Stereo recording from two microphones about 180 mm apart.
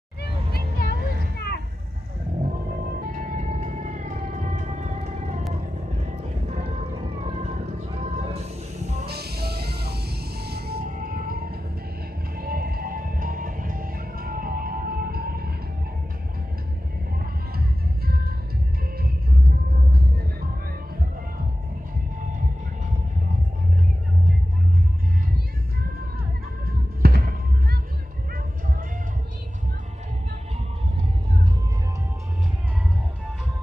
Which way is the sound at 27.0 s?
60° right (ahead or behind).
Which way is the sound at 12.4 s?
55° right (ahead or behind).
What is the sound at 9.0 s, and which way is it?
Music, 60° right (ahead or behind).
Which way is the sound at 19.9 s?
60° right (ahead or behind).